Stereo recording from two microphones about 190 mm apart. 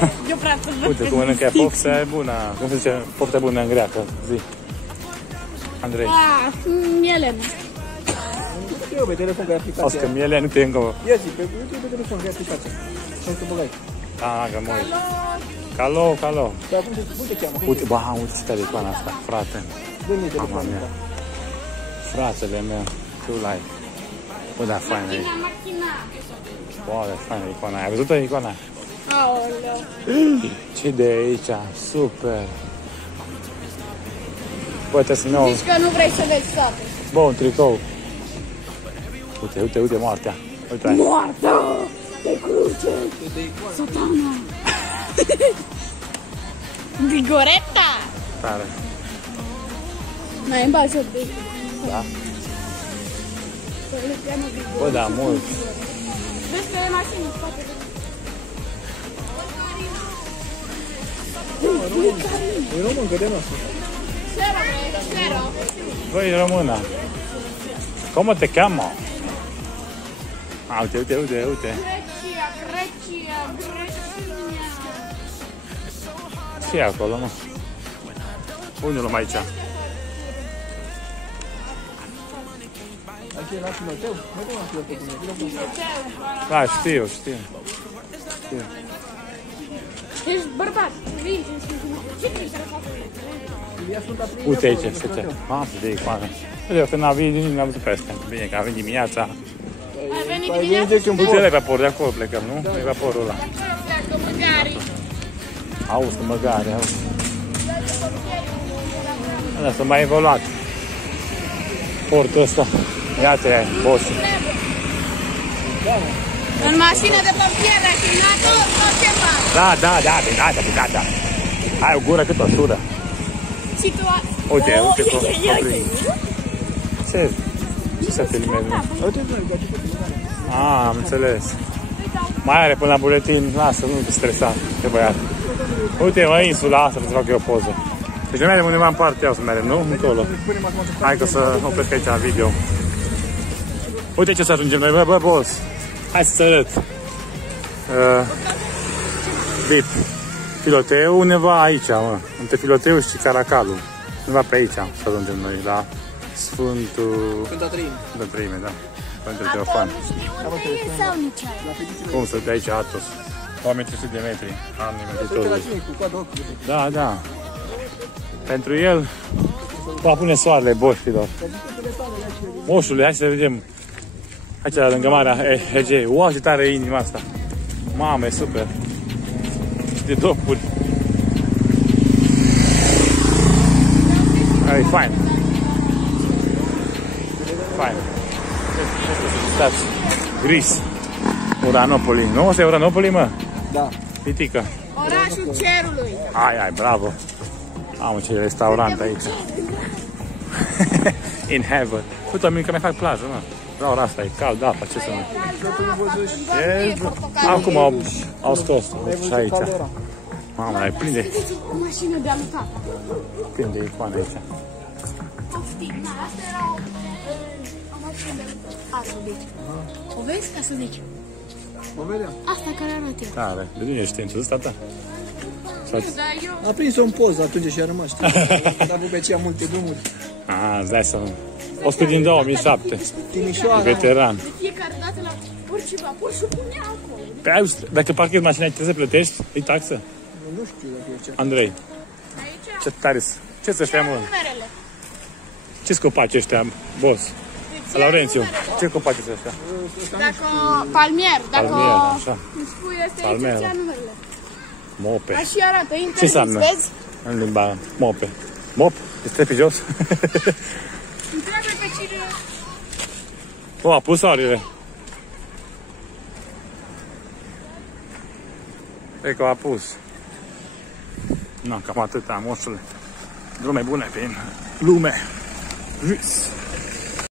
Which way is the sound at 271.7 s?
20° right (ahead or behind).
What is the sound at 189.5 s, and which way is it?
Speech, 20° right (ahead or behind).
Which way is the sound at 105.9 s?
Centre (ahead or behind).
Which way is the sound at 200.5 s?
5° right (ahead or behind).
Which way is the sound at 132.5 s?
10° right (ahead or behind).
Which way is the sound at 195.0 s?
55° left (ahead or behind).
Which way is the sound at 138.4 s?
10° right (ahead or behind).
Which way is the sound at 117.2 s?
55° left (ahead or behind).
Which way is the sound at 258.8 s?
15° right (ahead or behind).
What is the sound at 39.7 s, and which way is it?
Speech, 20° right (ahead or behind).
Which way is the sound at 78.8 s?
Centre (ahead or behind).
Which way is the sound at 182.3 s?
55° right (ahead or behind).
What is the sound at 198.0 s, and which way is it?
Speech, 30° right (ahead or behind).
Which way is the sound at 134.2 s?
5° right (ahead or behind).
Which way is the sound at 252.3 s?
45° right (ahead or behind).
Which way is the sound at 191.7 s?
20° right (ahead or behind).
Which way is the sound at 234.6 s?
65° right (ahead or behind).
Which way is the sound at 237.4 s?
25° right (ahead or behind).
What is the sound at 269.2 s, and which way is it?
Speech, 15° right (ahead or behind).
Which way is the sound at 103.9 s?
60° right (ahead or behind).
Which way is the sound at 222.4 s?
25° right (ahead or behind).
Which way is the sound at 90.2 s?
65° left (ahead or behind).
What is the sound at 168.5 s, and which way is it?
Speech, 5° right (ahead or behind).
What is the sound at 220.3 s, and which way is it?
Speech, 45° right (ahead or behind).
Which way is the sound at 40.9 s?
25° left (ahead or behind).